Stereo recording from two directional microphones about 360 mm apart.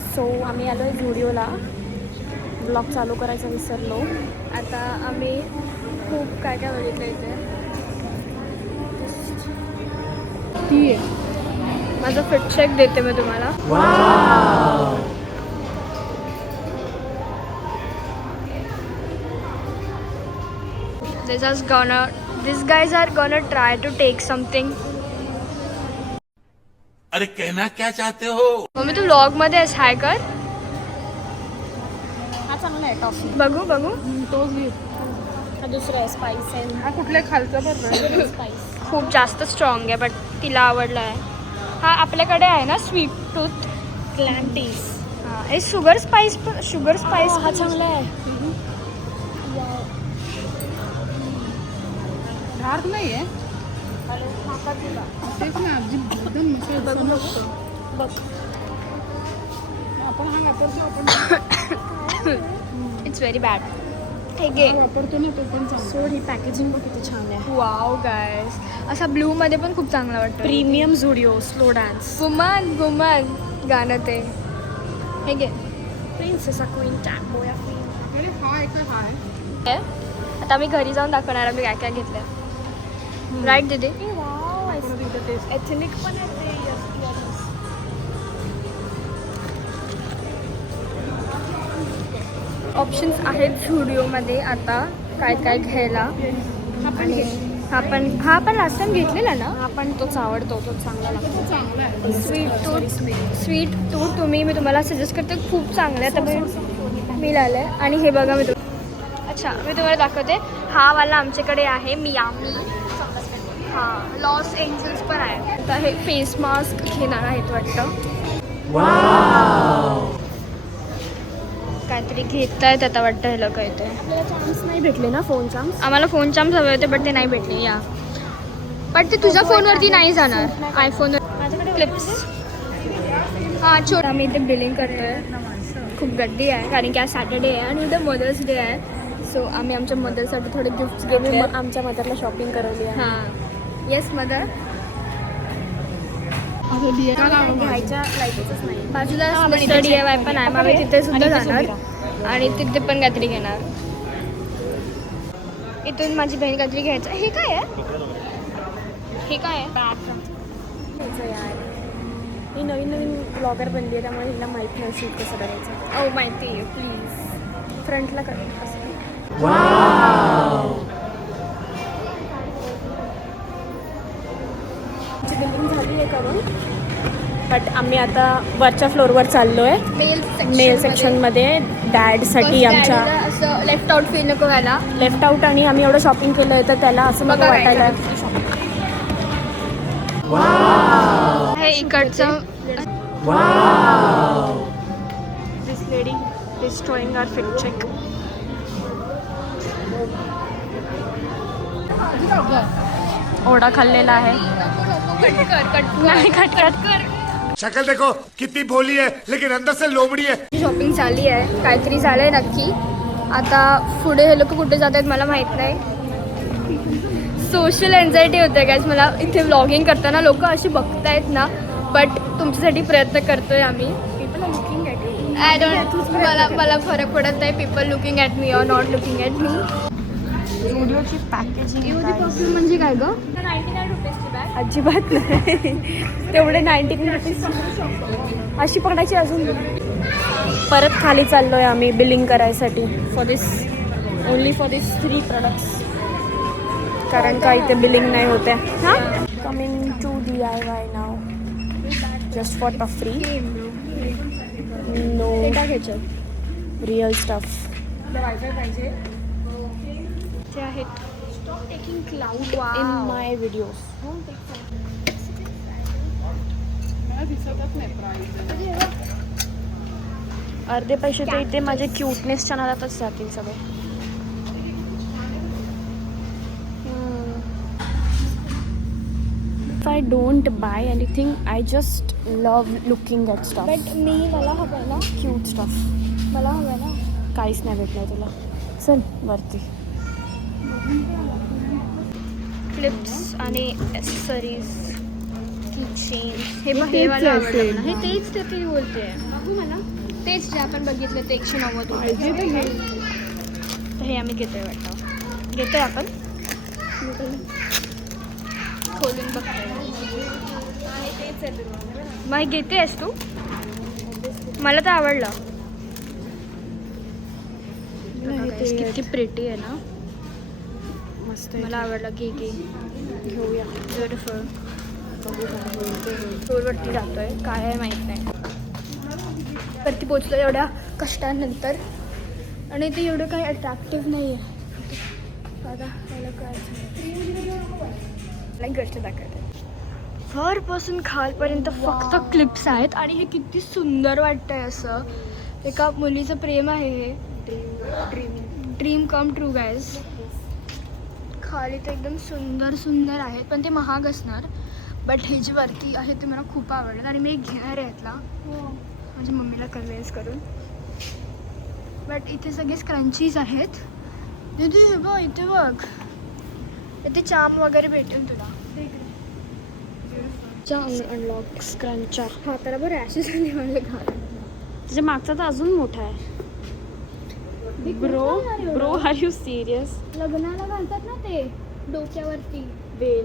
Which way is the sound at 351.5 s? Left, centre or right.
Centre.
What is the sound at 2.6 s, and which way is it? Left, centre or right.
Speech, centre.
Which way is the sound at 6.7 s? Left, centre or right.
Centre.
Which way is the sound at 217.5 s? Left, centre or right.
Centre.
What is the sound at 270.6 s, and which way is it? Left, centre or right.
A woman's voice, centre.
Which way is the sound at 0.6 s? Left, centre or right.
Centre.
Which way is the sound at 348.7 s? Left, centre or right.
Centre.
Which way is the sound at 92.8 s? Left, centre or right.
Centre.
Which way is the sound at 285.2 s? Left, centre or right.
Centre.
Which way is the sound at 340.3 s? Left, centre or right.
Centre.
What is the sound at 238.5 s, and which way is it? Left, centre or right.
A woman's voice, centre.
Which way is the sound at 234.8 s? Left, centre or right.
Centre.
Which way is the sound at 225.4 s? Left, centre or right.
Centre.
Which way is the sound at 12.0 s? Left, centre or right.
Centre.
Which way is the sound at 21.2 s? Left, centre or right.
Centre.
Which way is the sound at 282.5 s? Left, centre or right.
Right.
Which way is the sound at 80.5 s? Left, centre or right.
Centre.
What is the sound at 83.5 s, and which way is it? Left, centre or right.
A woman's voice, centre.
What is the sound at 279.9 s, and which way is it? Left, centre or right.
A woman's voice, centre.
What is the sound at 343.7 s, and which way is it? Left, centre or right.
A woman's voice, centre.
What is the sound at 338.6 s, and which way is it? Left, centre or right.
Speech, centre.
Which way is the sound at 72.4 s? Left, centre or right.
Centre.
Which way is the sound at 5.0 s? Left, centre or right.
Centre.